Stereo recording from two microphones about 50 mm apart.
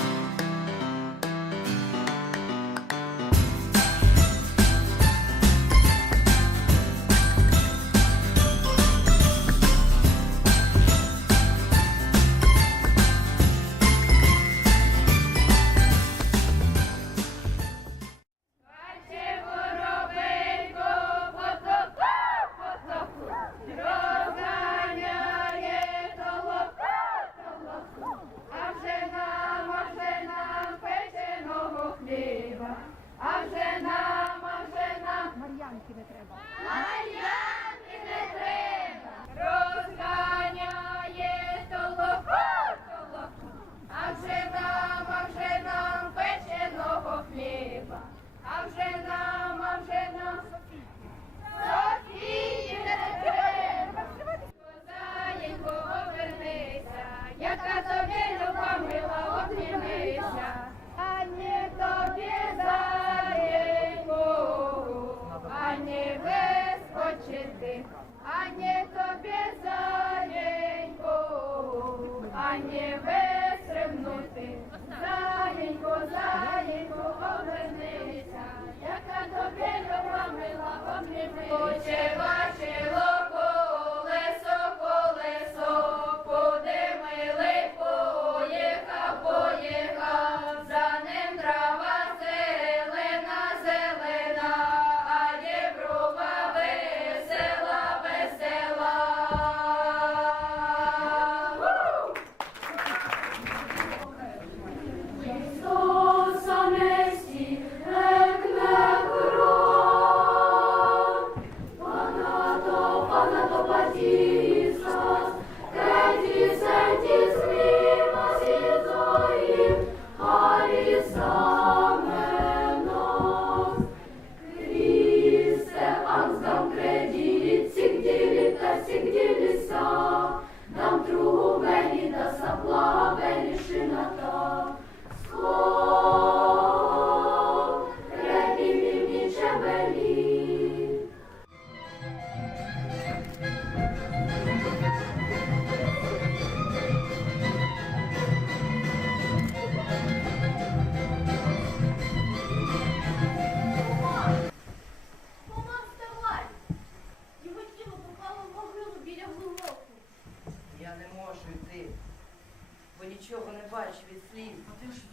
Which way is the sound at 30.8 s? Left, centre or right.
Left.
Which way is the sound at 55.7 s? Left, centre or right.
Centre.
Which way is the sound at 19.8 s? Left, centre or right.
Left.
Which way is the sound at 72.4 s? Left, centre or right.
Right.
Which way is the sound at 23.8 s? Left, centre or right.
Left.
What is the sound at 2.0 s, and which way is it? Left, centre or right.
Music, centre.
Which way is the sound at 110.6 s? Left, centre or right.
Centre.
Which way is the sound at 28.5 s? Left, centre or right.
Left.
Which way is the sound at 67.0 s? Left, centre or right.
Centre.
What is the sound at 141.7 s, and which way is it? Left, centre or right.
Music, centre.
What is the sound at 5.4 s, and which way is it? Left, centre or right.
Music, centre.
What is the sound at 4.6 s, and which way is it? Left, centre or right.
Jingle bell, centre.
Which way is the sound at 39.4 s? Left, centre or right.
Centre.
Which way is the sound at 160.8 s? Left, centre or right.
Centre.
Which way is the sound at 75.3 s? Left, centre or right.
Right.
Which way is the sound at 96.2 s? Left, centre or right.
Centre.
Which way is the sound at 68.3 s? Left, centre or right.
Centre.